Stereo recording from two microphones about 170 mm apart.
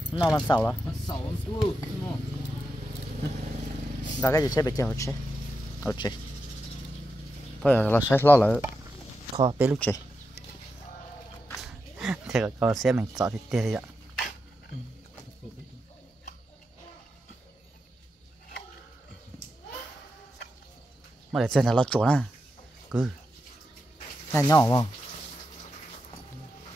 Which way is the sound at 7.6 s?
10° left (ahead or behind).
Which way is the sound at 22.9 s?
5° right (ahead or behind).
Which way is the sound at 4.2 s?
20° left (ahead or behind).